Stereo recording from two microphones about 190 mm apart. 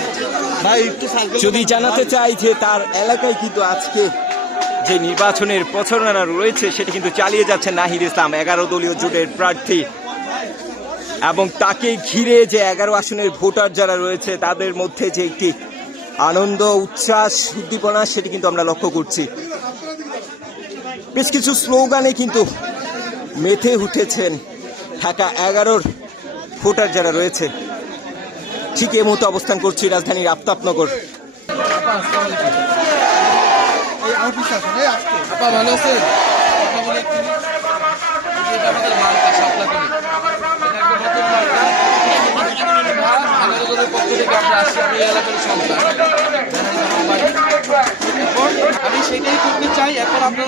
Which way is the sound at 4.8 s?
10° left (ahead or behind).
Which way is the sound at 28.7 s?
20° left (ahead or behind).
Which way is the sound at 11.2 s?
Centre (ahead or behind).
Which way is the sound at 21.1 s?
15° left (ahead or behind).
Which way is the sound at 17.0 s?
15° left (ahead or behind).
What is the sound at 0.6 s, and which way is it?
A man's voice, 55° left (ahead or behind).